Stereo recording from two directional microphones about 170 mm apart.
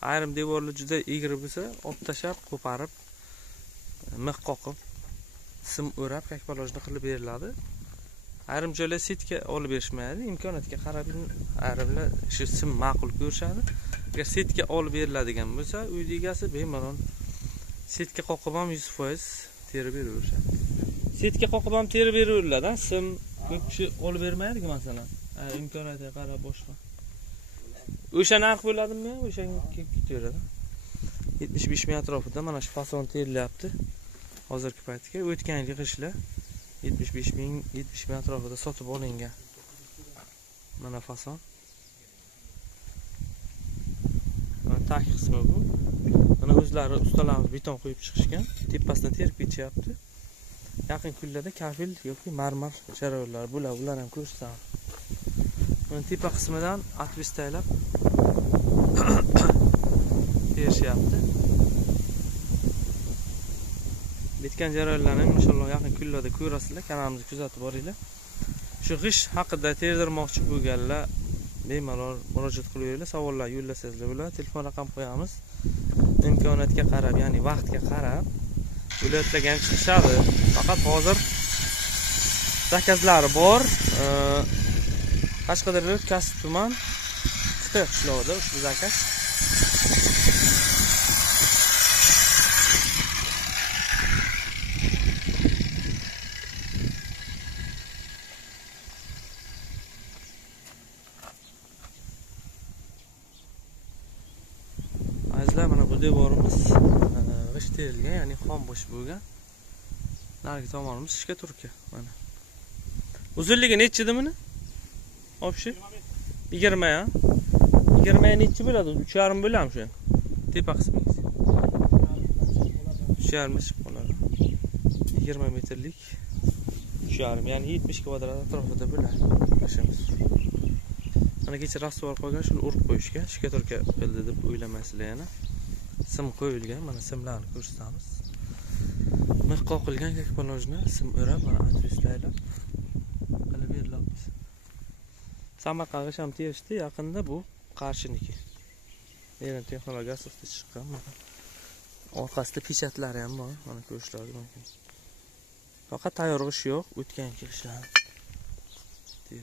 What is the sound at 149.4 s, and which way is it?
Speech, centre (ahead or behind).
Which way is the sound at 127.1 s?
40° right (ahead or behind).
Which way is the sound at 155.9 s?
15° right (ahead or behind).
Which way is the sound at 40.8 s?
Centre (ahead or behind).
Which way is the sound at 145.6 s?
5° left (ahead or behind).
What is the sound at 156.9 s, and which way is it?
Speech, 10° right (ahead or behind).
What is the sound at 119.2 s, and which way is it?
Speech, 15° left (ahead or behind).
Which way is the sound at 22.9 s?
45° right (ahead or behind).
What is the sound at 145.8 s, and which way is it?
Speech, 20° left (ahead or behind).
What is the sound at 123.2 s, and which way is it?
Speech, 10° right (ahead or behind).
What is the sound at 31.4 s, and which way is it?
Speech, 10° right (ahead or behind).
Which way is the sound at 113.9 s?
Centre (ahead or behind).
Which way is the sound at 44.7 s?
Centre (ahead or behind).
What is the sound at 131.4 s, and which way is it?
Speech, 15° right (ahead or behind).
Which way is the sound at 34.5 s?
5° right (ahead or behind).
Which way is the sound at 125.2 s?
10° right (ahead or behind).